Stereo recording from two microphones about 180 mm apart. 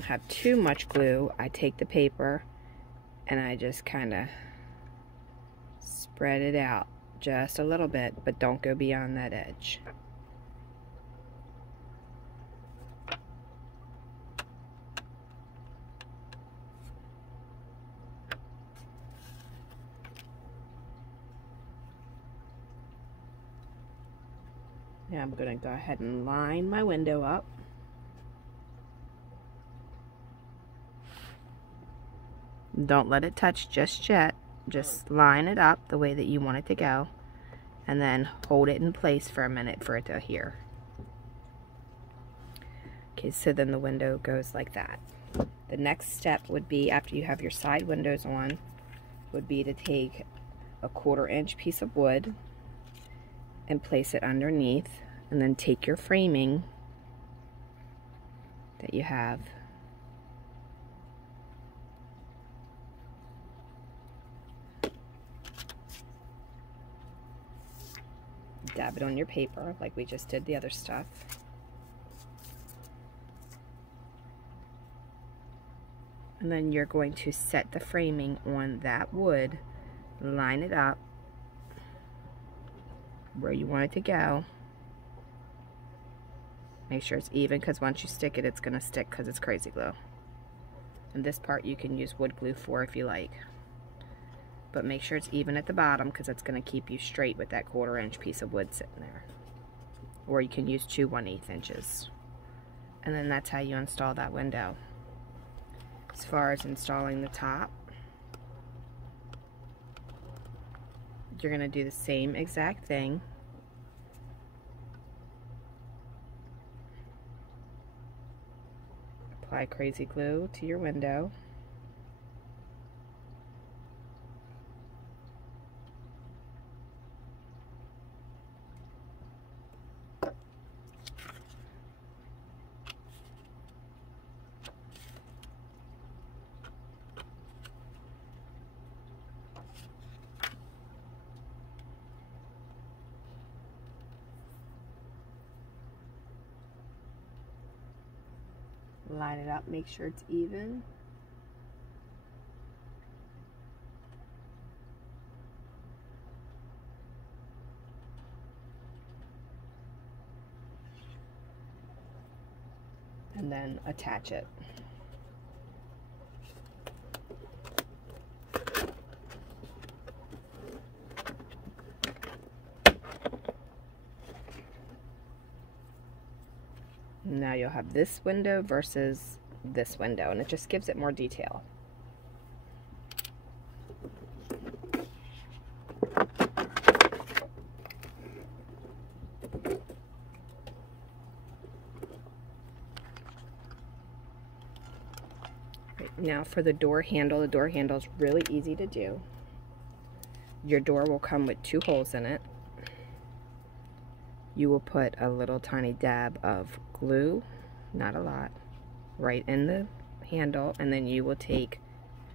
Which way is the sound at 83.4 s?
75° right (ahead or behind).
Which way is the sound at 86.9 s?
75° right (ahead or behind).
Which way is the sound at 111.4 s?
70° right (ahead or behind).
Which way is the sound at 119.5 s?
60° right (ahead or behind).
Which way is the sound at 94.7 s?
70° right (ahead or behind).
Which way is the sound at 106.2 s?
65° right (ahead or behind).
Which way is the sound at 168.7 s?
5° left (ahead or behind).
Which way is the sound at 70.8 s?
65° right (ahead or behind).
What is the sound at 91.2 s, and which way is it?
Speech, 65° right (ahead or behind).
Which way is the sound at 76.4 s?
70° right (ahead or behind).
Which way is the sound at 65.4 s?
30° left (ahead or behind).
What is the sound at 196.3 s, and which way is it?
Speech, 60° right (ahead or behind).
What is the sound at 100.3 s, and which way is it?
Speech, 75° right (ahead or behind).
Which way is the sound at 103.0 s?
65° right (ahead or behind).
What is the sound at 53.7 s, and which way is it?
Speech, 60° right (ahead or behind).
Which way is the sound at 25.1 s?
55° right (ahead or behind).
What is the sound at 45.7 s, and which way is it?
Speech, 50° right (ahead or behind).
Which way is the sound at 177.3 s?
55° right (ahead or behind).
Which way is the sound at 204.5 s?
70° right (ahead or behind).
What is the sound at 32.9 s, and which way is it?
Speech, 70° right (ahead or behind).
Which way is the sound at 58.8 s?
55° right (ahead or behind).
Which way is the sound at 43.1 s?
70° right (ahead or behind).